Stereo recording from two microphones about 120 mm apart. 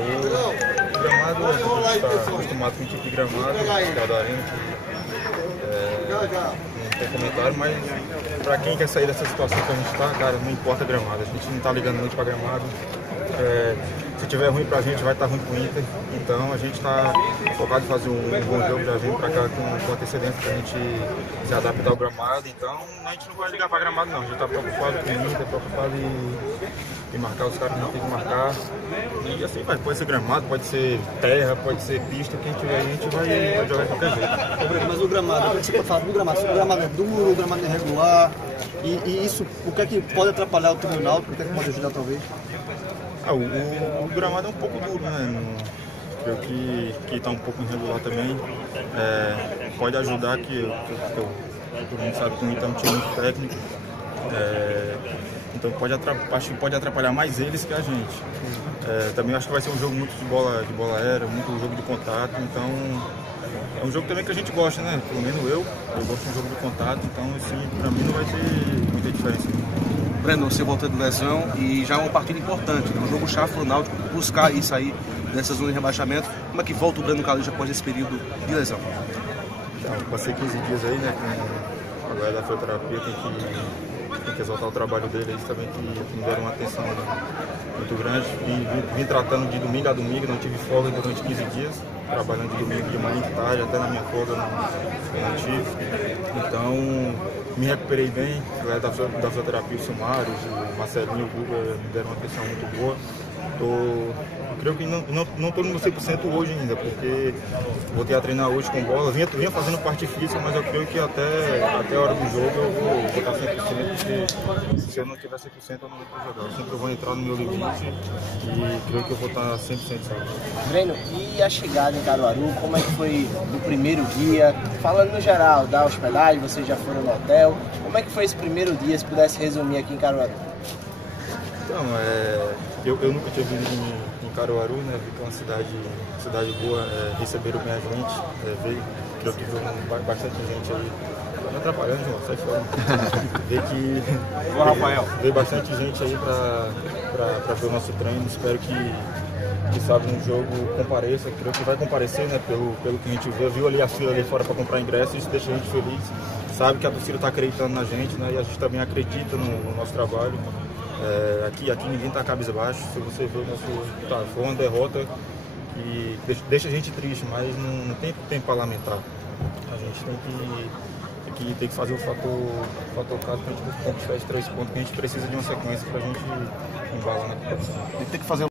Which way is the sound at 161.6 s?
25° right (ahead or behind).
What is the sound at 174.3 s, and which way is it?
Speech, 25° right (ahead or behind).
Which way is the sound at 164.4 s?
20° right (ahead or behind).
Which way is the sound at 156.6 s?
20° right (ahead or behind).